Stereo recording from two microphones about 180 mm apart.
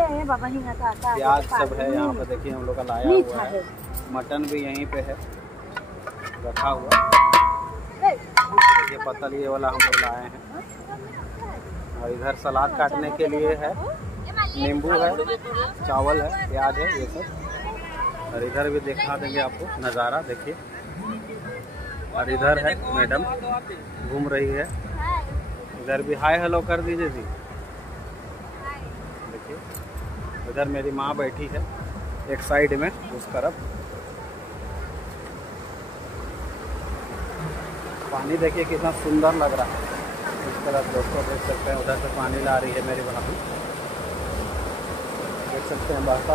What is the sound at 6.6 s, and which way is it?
Music, centre (ahead or behind).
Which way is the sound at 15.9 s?
15° right (ahead or behind).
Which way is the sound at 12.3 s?
10° right (ahead or behind).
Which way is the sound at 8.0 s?
10° right (ahead or behind).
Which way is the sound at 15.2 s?
35° right (ahead or behind).